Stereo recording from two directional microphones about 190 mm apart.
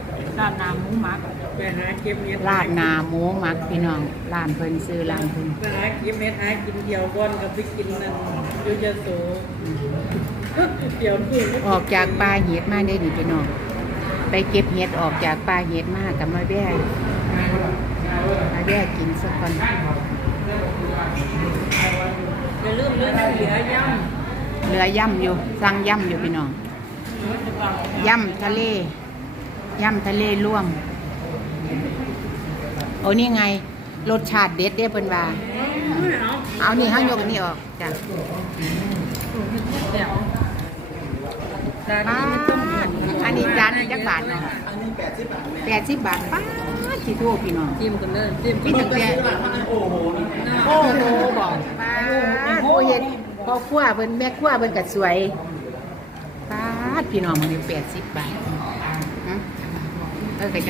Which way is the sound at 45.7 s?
5° right (ahead or behind).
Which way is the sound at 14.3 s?
5° left (ahead or behind).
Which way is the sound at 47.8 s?
60° left (ahead or behind).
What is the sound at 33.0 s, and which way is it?
A woman's voice, 30° left (ahead or behind).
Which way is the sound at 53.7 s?
20° left (ahead or behind).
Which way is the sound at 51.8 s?
10° left (ahead or behind).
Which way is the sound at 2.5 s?
5° left (ahead or behind).